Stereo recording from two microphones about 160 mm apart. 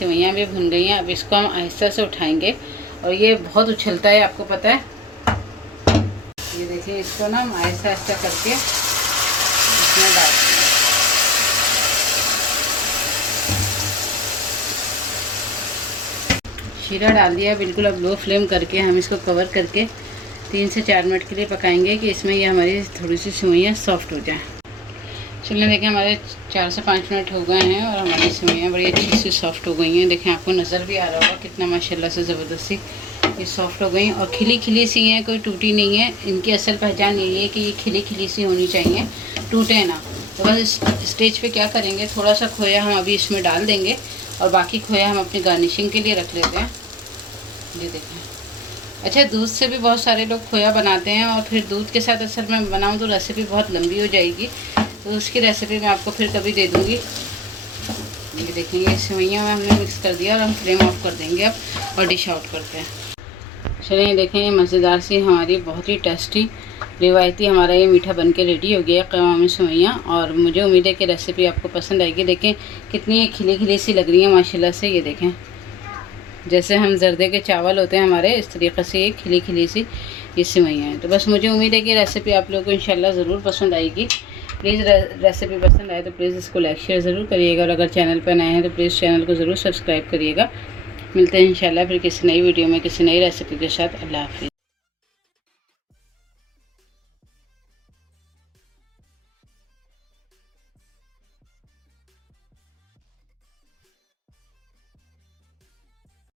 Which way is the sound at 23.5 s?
65° right (ahead or behind).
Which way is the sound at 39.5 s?
70° right (ahead or behind).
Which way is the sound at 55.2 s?
90° right.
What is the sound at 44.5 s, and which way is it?
A woman's voice, 80° right.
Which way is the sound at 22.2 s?
85° right.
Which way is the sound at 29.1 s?
60° right (ahead or behind).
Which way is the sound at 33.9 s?
65° right (ahead or behind).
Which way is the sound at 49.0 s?
80° right.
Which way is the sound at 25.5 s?
65° right (ahead or behind).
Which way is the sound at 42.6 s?
65° right (ahead or behind).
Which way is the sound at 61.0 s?
65° right (ahead or behind).